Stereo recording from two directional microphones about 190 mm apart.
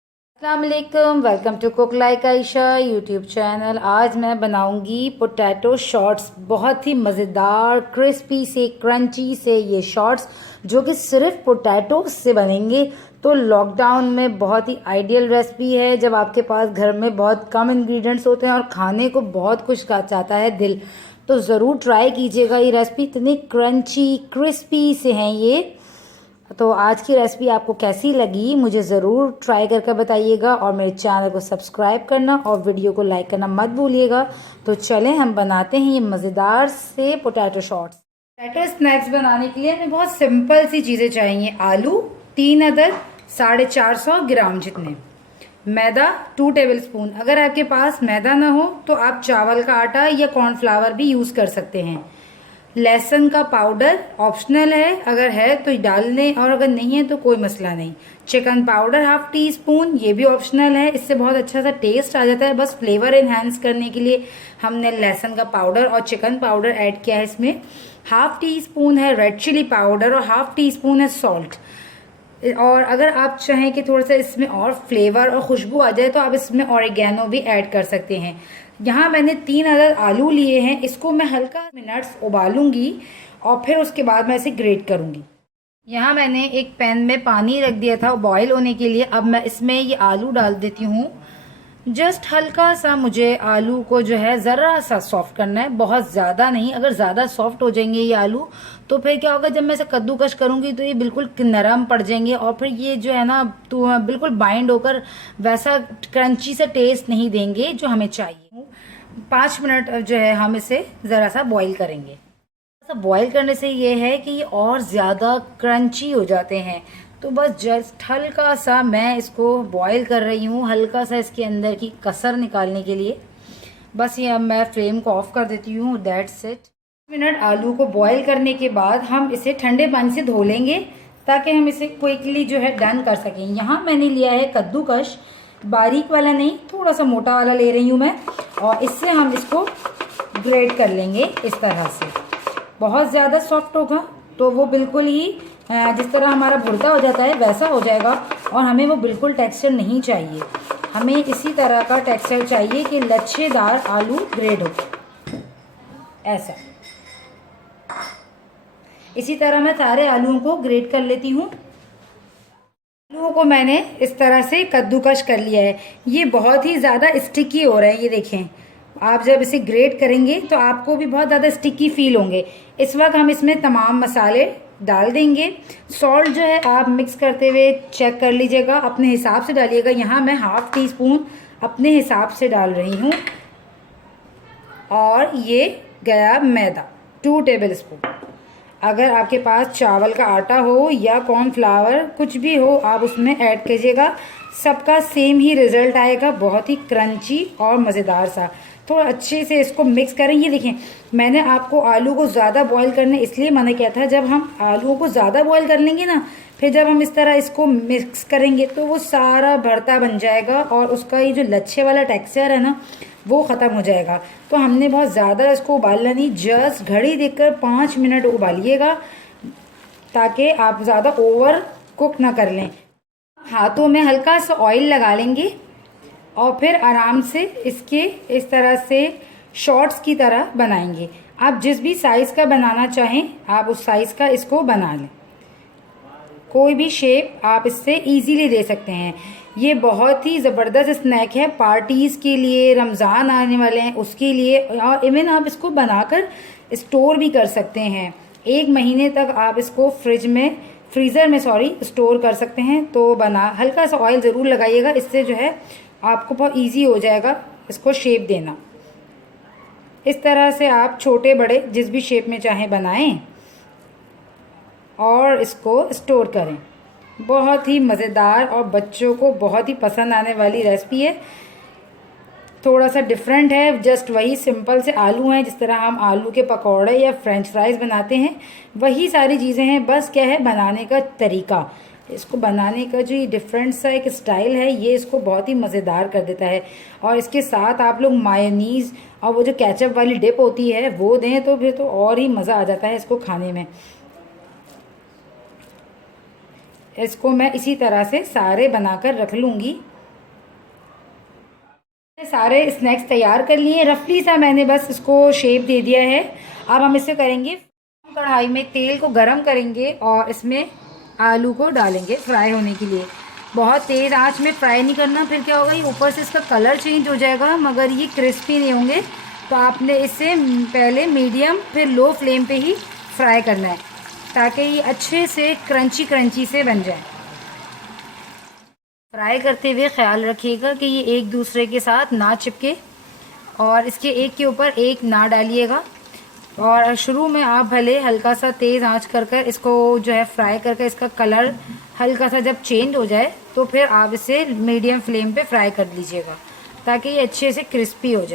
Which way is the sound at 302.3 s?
45° left (ahead or behind).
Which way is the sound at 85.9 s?
45° right (ahead or behind).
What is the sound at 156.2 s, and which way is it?
A woman's voice, 35° left (ahead or behind).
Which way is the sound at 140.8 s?
30° left (ahead or behind).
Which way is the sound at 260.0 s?
45° left (ahead or behind).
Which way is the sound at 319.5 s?
50° left (ahead or behind).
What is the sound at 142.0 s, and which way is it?
Chopping, 10° left (ahead or behind).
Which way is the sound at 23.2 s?
20° left (ahead or behind).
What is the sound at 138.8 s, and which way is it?
A woman's voice, 30° left (ahead or behind).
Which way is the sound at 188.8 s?
40° left (ahead or behind).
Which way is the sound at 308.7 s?
50° left (ahead or behind).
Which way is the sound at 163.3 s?
40° left (ahead or behind).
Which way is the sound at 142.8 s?
30° left (ahead or behind).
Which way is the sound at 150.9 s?
30° left (ahead or behind).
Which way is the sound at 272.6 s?
40° left (ahead or behind).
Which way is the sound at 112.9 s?
30° right (ahead or behind).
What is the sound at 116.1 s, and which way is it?
A woman's voice, 35° right (ahead or behind).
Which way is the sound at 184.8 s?
45° left (ahead or behind).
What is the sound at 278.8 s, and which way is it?
A woman's voice, 40° left (ahead or behind).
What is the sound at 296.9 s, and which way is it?
A woman's voice, 40° left (ahead or behind).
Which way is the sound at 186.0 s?
50° left (ahead or behind).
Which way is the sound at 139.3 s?
10° left (ahead or behind).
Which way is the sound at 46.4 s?
45° left (ahead or behind).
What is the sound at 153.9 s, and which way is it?
Chopping, 10° left (ahead or behind).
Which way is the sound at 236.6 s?
45° left (ahead or behind).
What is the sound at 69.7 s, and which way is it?
A woman's voice, 45° left (ahead or behind).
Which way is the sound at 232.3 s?
40° left (ahead or behind).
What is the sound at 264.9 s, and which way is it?
A woman's voice, 40° left (ahead or behind).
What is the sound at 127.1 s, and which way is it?
A woman's voice, 45° left (ahead or behind).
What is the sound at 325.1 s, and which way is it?
A woman's voice, 55° left (ahead or behind).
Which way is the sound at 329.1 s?
40° left (ahead or behind).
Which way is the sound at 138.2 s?
10° left (ahead or behind).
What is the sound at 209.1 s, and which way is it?
A woman's voice, 45° left (ahead or behind).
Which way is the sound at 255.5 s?
40° left (ahead or behind).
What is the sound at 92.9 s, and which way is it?
A woman's voice, 35° right (ahead or behind).